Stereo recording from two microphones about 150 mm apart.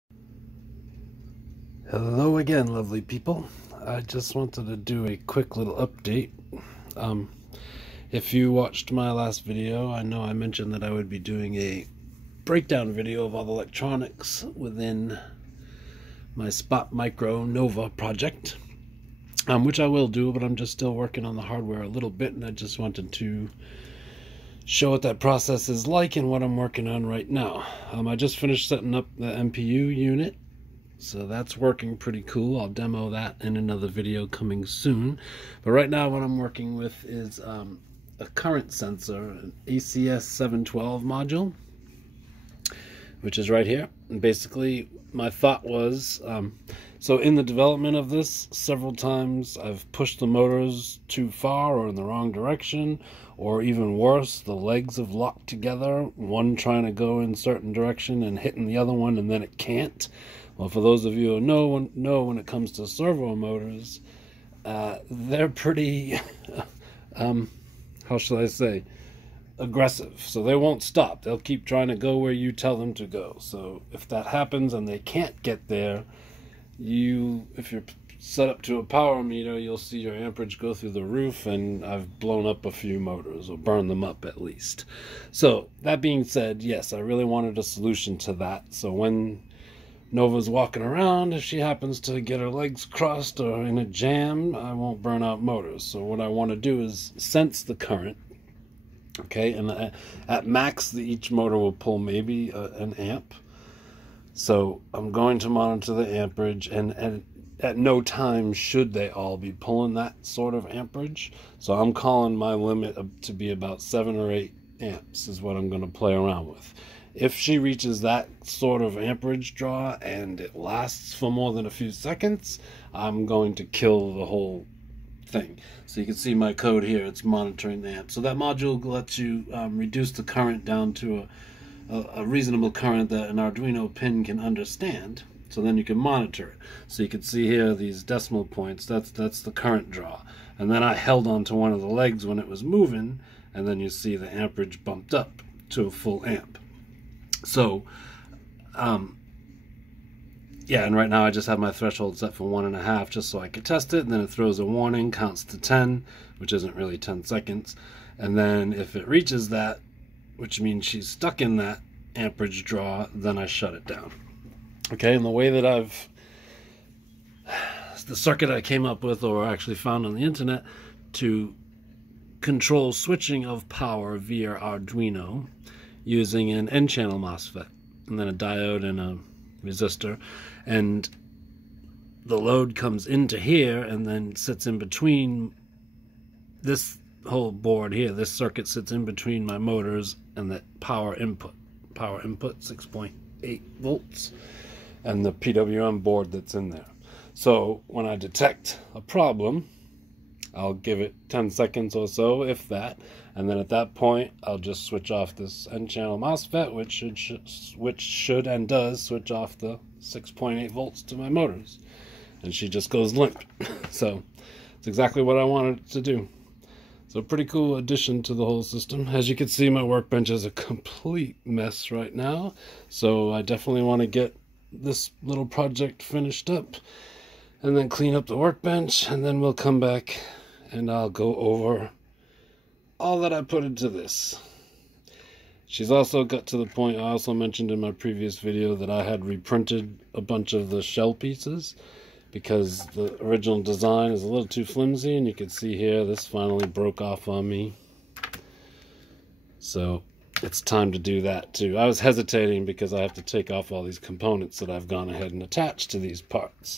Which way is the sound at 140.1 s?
Centre (ahead or behind).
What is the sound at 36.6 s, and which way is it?
Speech, 30° right (ahead or behind).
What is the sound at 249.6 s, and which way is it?
Speech, centre (ahead or behind).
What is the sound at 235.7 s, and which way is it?
Speech, centre (ahead or behind).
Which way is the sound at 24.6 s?
Centre (ahead or behind).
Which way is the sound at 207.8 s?
70° right (ahead or behind).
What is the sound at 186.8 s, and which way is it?
Speech, 5° right (ahead or behind).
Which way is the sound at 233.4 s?
Centre (ahead or behind).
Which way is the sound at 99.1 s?
5° right (ahead or behind).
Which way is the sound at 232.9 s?
Centre (ahead or behind).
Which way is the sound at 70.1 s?
Centre (ahead or behind).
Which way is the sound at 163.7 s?
Centre (ahead or behind).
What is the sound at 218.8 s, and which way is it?
Speech, 5° left (ahead or behind).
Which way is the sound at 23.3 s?
Centre (ahead or behind).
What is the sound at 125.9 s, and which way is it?
Speech, centre (ahead or behind).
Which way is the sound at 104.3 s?
5° right (ahead or behind).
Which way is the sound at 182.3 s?
5° right (ahead or behind).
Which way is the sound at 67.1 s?
15° right (ahead or behind).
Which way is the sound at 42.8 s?
5° right (ahead or behind).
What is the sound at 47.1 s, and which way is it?
Speech, 10° right (ahead or behind).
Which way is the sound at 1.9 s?
25° left (ahead or behind).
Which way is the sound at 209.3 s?
10° right (ahead or behind).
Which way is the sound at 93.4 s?
5° left (ahead or behind).